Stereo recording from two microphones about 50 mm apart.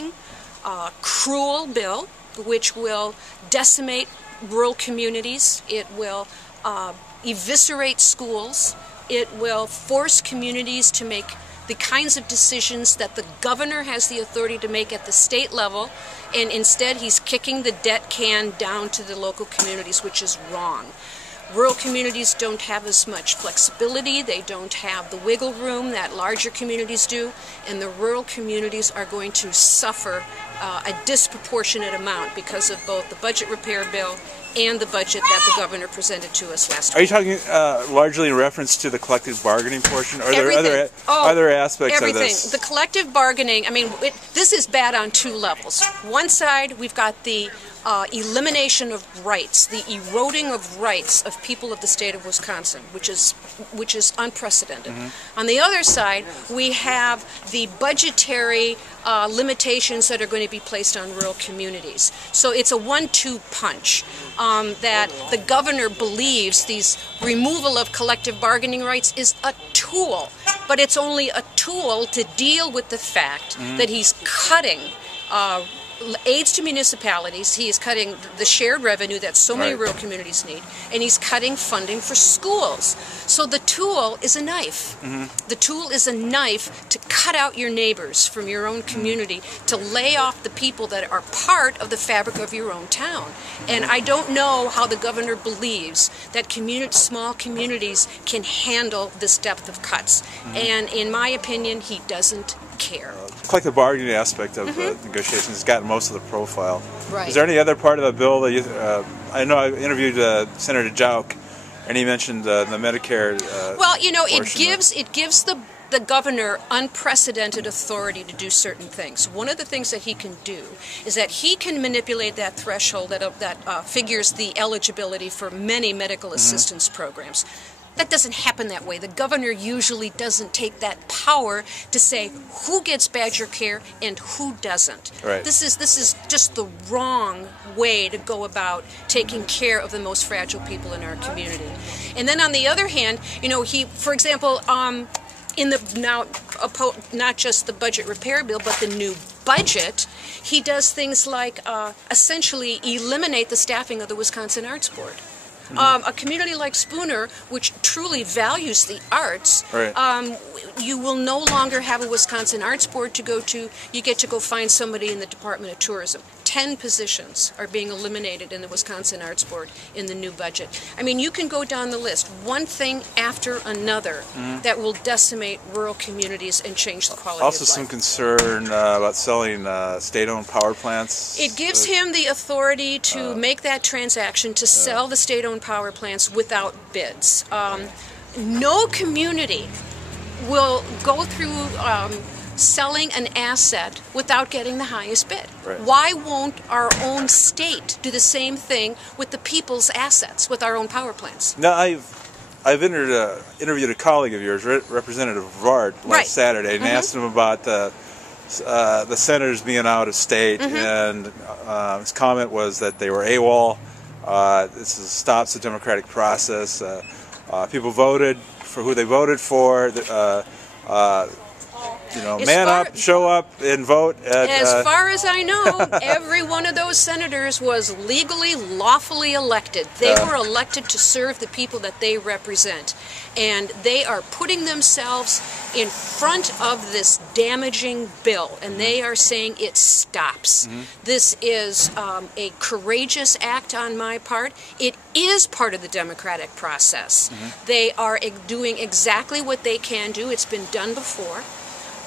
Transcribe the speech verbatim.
uh, cruel bill which will decimate rural communities. It will uh, eviscerate schools. It will force communities to make the kinds of decisions that the governor has the authority to make at the state level, and instead he's kicking the debt can down to the local communities, which is wrong. Rural communities don't have as much flexibility, they don't have the wiggle room that larger communities do, and the rural communities are going to suffer uh, a disproportionate amount because of both the budget repair bill and the budget that the governor presented to us last week. Are you talking uh, largely in reference to the collective bargaining portion? Are everything. there other, oh, other aspects everything. of this? The collective bargaining, I mean, it, this is bad on two levels. One side, we've got the uh, elimination of rights, the eroding of rights of people of the state of Wisconsin, which is, which is unprecedented. Mm-hmm. On the other side, we have the budgetary uh, limitations that are going to be placed on rural communities. So it's a one two punch. Um, that the governor believes these removal of collective bargaining rights is a tool, but it's only a tool to deal with the fact mm-hmm. that he's cutting uh, aids to municipalities, he is cutting the shared revenue that so many right. rural communities need, and he's cutting funding for schools. So the tool is a knife. Mm-hmm. The tool is a knife to cut out your neighbors from your own community, mm-hmm. to lay off the people that are part of the fabric of your own town. And I don't know how the governor believes that communi- small communities can handle this depth of cuts. Mm-hmm. And in my opinion, he doesn't care. The collective bargaining aspect of mm-hmm. uh, negotiations has gotten most of the profile. Right. Is there any other part of the bill that you, uh, I know I interviewed uh, Senator Jauch, and he mentioned uh, the Medicare uh, Well, you know, it gives, it gives the, the governor unprecedented authority to do certain things. One of the things that he can do is that he can manipulate that threshold that, uh, that uh, figures the eligibility for many medical assistance mm-hmm. programs. That doesn't happen that way. The governor usually doesn't take that power to say who gets Badger Care and who doesn't. Right. This is this is just the wrong way to go about taking care of the most fragile people in our community. And then on the other hand, you know, he, for example, um, in the now not just the budget repair bill, but the new budget, he does things like uh, essentially eliminate the staffing of the Wisconsin Arts Board. Mm-hmm. Um, a community like Spooner, which truly values the arts, right. um, you will no longer have a Wisconsin Arts Board to go to. You get to go find somebody in the Department of Tourism. Ten positions are being eliminated in the Wisconsin Arts Board in the new budget. I mean, you can go down the list, one thing after another, mm-hmm. that will decimate rural communities and change the quality also of life. Also some concern uh, about selling uh, state-owned power plants. It gives uh, him the authority to uh, make that transaction to yeah. sell the state-owned power plants without bids. Um, no community will go through um, selling an asset without getting the highest bid. Right. Why won't our own state do the same thing with the people's assets, with our own power plants? No, I've I've inter uh, interviewed a colleague of yours, Re Representative Vard, last right. Saturday, and mm-hmm. asked him about the uh, the senators being out of state, mm-hmm. and uh, his comment was that they were AWOL. Uh, this is, stops the democratic process. Uh, uh, people voted for who they voted for. Uh, uh, You know, as man far, up, show up, and vote. At, as uh, far as I know, every one of those senators was legally, lawfully elected. They uh, were elected to serve the people that they represent. And they are putting themselves in front of this damaging bill. And they are saying it stops. Mm-hmm. This is um, a courageous act on my part. It is part of the democratic process. Mm-hmm. They are doing exactly what they can do. It's been done before.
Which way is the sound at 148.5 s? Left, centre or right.
Centre.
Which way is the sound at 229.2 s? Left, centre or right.
Centre.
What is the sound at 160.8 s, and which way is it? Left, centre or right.
Speech, centre.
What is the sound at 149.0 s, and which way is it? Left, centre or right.
Speech, centre.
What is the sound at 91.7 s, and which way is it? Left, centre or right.
Speech, centre.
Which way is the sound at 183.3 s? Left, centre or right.
Centre.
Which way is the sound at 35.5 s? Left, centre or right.
Centre.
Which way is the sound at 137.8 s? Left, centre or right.
Centre.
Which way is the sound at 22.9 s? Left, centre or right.
Centre.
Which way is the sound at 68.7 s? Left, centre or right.
Centre.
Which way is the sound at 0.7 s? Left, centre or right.
Centre.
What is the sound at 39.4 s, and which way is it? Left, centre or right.
Speech, centre.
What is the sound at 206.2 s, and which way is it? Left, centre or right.
Speech, centre.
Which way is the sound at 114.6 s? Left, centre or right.
Centre.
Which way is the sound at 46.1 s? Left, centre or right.
Centre.